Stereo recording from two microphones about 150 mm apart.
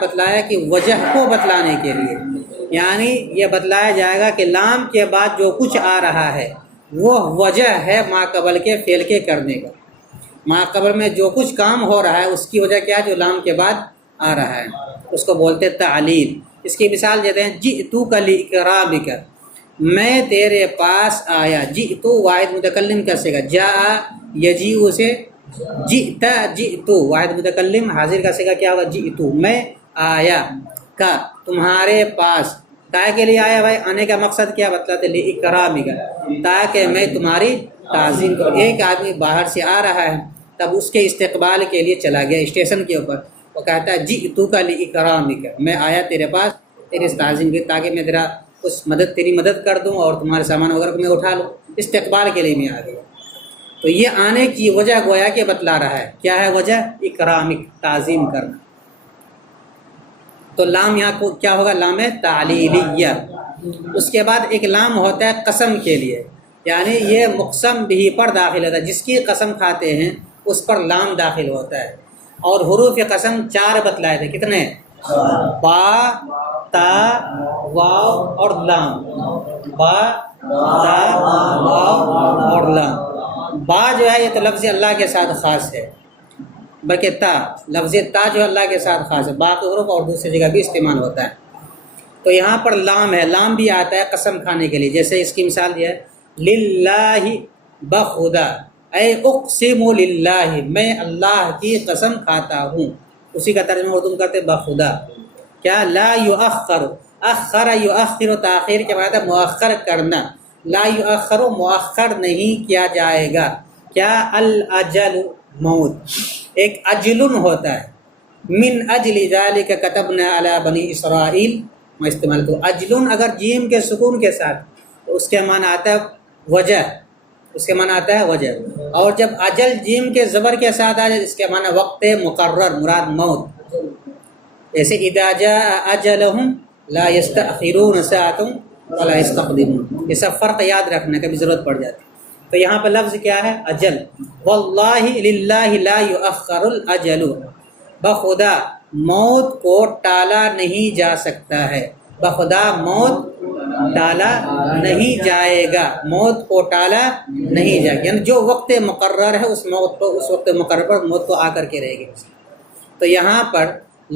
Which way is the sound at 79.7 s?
80° right.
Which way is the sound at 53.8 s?
65° right (ahead or behind).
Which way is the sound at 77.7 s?
65° right (ahead or behind).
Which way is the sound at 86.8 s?
65° right (ahead or behind).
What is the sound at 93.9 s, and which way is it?
Speech, 60° right (ahead or behind).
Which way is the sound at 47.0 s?
65° right (ahead or behind).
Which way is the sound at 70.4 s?
65° right (ahead or behind).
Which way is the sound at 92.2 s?
65° right (ahead or behind).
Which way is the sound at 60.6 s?
70° right (ahead or behind).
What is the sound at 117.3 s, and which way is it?
Speech, 60° right (ahead or behind).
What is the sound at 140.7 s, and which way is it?
Speech, 65° right (ahead or behind).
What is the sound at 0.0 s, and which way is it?
A woman's voice, 65° right (ahead or behind).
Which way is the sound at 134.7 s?
60° right (ahead or behind).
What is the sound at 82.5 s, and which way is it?
Speech, 55° right (ahead or behind).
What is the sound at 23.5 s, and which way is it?
Speech, 65° right (ahead or behind).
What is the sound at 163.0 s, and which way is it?
Speech, 65° right (ahead or behind).